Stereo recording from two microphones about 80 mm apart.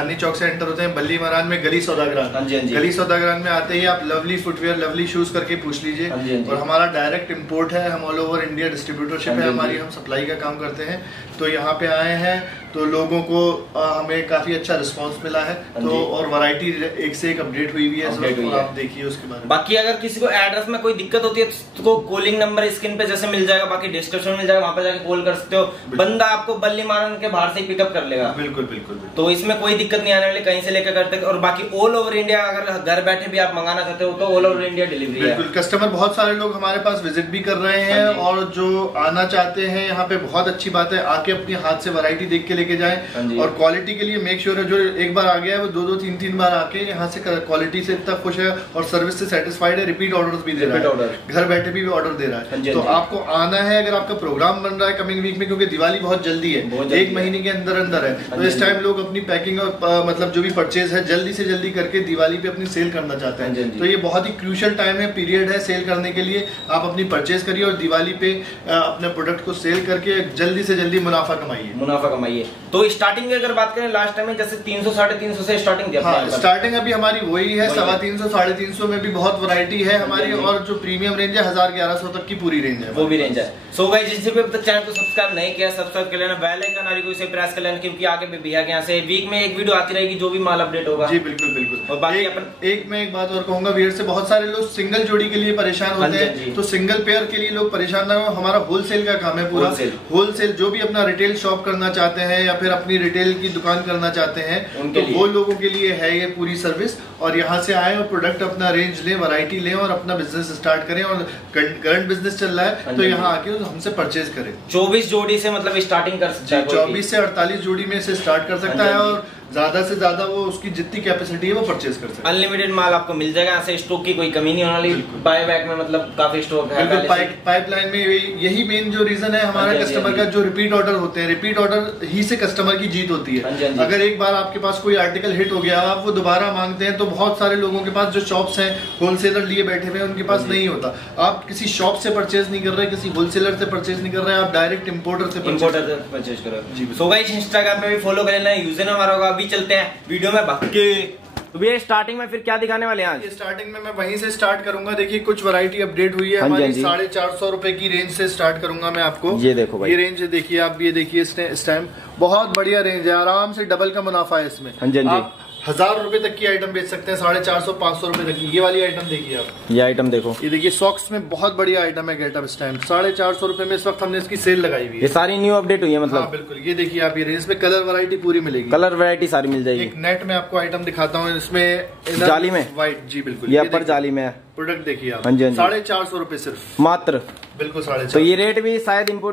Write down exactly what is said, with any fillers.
चांदनी चौक से एंटर होते हैं बल्ली महाराज में गली सौदागरान। हाँ जी, हाँ जी। गली सौदागरान में आते ही आप लवली फुटवेयर लवली शूज करके पूछ लीजिए। हाँ जी, हाँ जी। और हमारा डायरेक्ट इंपोर्ट है, हम ऑल ओवर इंडिया डिस्ट्रीब्यूटरशिप है हमारी, हम सप्लाई का काम करते हैं। तो यहाँ पे आए हैं तो लोगों को आ, हमें काफी अच्छा रिस्पांस मिला है। तो और वैरायटी एक से एक अपडेट हुई हुई है, तो आप देखिए उसके बारे में। बाकी अगर किसी को एड्रेस में कोई दिक्कत होती है तो कॉलिंग नंबर स्क्रीन पे जैसे मिल जाएगा, बाकी डिस्क्रिप्शन मिल जाएगा, वहाँ पे जाके कॉल कर सकते हो। बंदा आपको बल्ली महाराज के बाहर से पिकअप कर लेगा। बिल्कुल बिल्कुल। तो इसमें कोई दिक्कत नहीं आने वाली, कहीं से लेकर करते। और बाकी ऑल ओवर इंडिया अगर घर बैठे भी आप मंगाना चाहते हो तो ऑल ओवर इंडिया डिलीवरी है। बिल्कुल। कस्टमर बहुत सारे लोग हमारे पास विजिट भी कर रहे हैं और जो आना चाहते हैं यहाँ पे बहुत अच्छी बात है, आके अपने हाथ से वैरायटी देख के लेके जाएं। और क्वालिटी के लिए मेक श्योर है जो एक बार आ गया है वो दो दो तीन तीन बार आके यहाँ से क्वालिटी से इतना खुश है और सर्विस से सेटिस्फाइड है, रिपीट ऑर्डर्स भी दे रहा है, घर बैठे भी ऑर्डर दे रहा है। तो आपको आना है अगर आपका प्रोग्राम बन रहा है कमिंग वीक में, क्योंकि दिवाली बहुत जल्दी है, एक महीने के अंदर अंदर है। तो इस टाइम लोग अपनी पैकिंग और मतलब जो भी परचेज है जल्दी से जल्दी करके दिवाली पे अपनी सेल करना चाहते हैं। तो ये बहुत ही क्रूशियल टाइम है, पीरियड है सेल करने के लिए। आप अपनी परचेज करिए और दिवाली पे अपने प्रोडक्ट को सेल करके जल्दी से जल्दी मुनाफा कमाइए मुनाफा कमाइए तो स्टार्टिंग की अगर बात करें लास्ट टाइम में जैसे तीन सौ साढ़े तीन सौ से स्टार्टिंग दिया। हाँ, स्टार्टिंग अभी हमारी वही है, सवा तीन सौ साढ़े तीन सौ में भी बहुत वैरायटी है हमारी। और जो प्रीमियम रेंज है हजार ग्यारह सौ तक की पूरी रेंज है, वो भी रेंज है। सो गाइस जिसने भी अब तक चैनल को सब्सक्राइब नहीं किया सब्सक्राइब कर लेना, बेल आइकन आरी को इसे प्रेस कर लेना, क्योंकि आगे भी भैया के यहाँ से वीक में एक वीडियो आती रहेगी जो भी माल अपडेट होगा। जी बिल्कुल बिल्कुल। और बाकी अपन एक मैं एक बात और कहूंगा वीर से, बहुत सारे लोग सिंगल जोड़ी के लिए परेशान होते हैं, तो सिंगल पेयर के लिए लोग परेशान ना हो। हमारा होलसेल का काम है पूरा, होलसेल जो भी अपना रिटेल शॉप करना चाहते हैं या फिर अपनी रिटेल की दुकान करना चाहते हैं तो वो लोगों के लिए है ये पूरी सर्विस। और यहाँ से आए और प्रोडक्ट अपना रेंज लें, वैरायटी लें और अपना बिजनेस स्टार्ट करें। और करंट बिजनेस चल रहा है तो यहाँ आके हमसे परचेज करें। चौबीस जोड़ी से मतलब स्टार्टिंग कर सकता है, चौबीस से अड़तालीस जोड़ी में से स्टार्ट कर सकता है और ज्यादा से ज्यादा वो उसकी जितनी कैपेसिटी है वो परचेज कर सकते हैं। अनलिमिटेड माल आपको मिल जाएगा, यहाँ से स्टॉक की कोई कमी नहीं होने वाली। बाय बैक में मतलब काफी स्टॉक है। पाइपलाइन में यही मेन जो रीजन है हमारा कस्टमर का, जो रिपीट ऑर्डर होते हैं, रिपीट ऑर्डर ही से कस्टमर की जीत होती है। अगर एक बार आपके पास कोई आर्टिकल हिट हो गया, आप वो दोबारा मांगते हैं, तो बहुत सारे लोगों के पास जो शॉप्स हैं होलसेलर लिए बैठे हुए हैं उनके पास नहीं होता। आप किसी शॉप से परचेज नहीं कर रहे, किसी होलसेलर से परचेज नहीं कर रहे, आप डायरेक्ट इम्पोर्टर से परचेज कर रहे हो। सो गाइस इंस्टाग्राम पे भी फॉलो कर लेना, यूजर हमारा होगा। अभी चलते हैं वीडियो में बाकी तो भैया स्टार्टिंग में फिर क्या दिखाने वाले हैं? स्टार्टिंग में मैं वहीं से स्टार्ट करूंगा। देखिए कुछ वैरायटी अपडेट हुई है हमारी, साढ़े चार सौ रुपए की रेंज से स्टार्ट करूंगा मैं आपको। ये देखो भाई, ये रेंज देखिए आप, ये देखिए इस टाइम बहुत बढ़िया रेंज है, आराम से डबल का मुनाफा है इसमें। आप हजार रुपए तक की आइटम बेच सकते हैं, साढ़े चार सौ पाँच सौ रुपए तक की। ये वाली आइटम देखिए आप, ये आइटम देखो, ये देखिए सॉक्स में बहुत बढ़िया आइटम है गेटअप इस टाइम साढ़े चार सौ रुपए में इस वक्त हमने इसकी सेल लगाई हुई है। ये सारी न्यू अपडेट हुई है मतलब। हाँ, बिल्कुल। ये देखिए आप, ये रेंज में कलर वैरायटी पूरी मिलेगी, कलर वैरायटी सारी मिल जाएगी। एक नेट में आपको आइटम दिखाता हूँ, इसमें जाली में व्हाइट। जी बिल्कुल, ये पर जाली में प्रोडक्ट देखिए आप, साढ़े चार सौ रुपए सिर्फ मात्र। बिल्कुल साढ़े। तो ये रेट भी शायद इम्पोर्ट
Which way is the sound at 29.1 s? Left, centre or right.
Centre.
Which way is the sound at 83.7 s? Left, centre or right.
Centre.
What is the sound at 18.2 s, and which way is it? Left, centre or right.
A man's voice, centre.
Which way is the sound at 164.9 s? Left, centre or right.
Left.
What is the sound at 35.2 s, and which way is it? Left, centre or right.
A man's voice, centre.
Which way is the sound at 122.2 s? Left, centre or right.
Centre.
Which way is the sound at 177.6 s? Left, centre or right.
Left.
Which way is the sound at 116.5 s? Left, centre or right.
Centre.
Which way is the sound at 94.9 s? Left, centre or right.
Centre.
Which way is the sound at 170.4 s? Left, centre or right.
Left.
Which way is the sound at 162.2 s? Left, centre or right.
Left.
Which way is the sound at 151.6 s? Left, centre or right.
Left.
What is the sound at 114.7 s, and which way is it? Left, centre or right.
A man's voice, centre.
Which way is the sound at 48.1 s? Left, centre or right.
Centre.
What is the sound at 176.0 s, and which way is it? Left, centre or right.
A man's voice, centre.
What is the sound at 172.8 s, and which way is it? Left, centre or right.
Speech, left.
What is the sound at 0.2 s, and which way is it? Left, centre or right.
Speech, centre.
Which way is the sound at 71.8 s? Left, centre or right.
Centre.